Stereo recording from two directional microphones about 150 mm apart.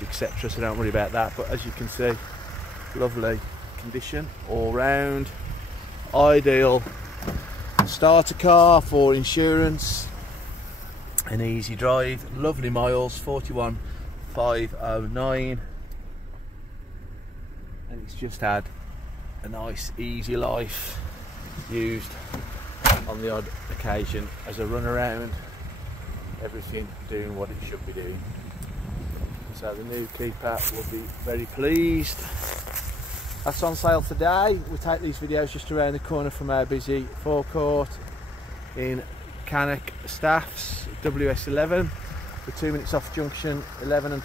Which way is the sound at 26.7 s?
25° right (ahead or behind).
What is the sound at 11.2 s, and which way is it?
Speech, 10° left (ahead or behind).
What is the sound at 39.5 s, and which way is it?
Speech, 5° left (ahead or behind).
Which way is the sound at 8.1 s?
40° left (ahead or behind).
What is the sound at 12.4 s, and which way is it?
Speech, 15° right (ahead or behind).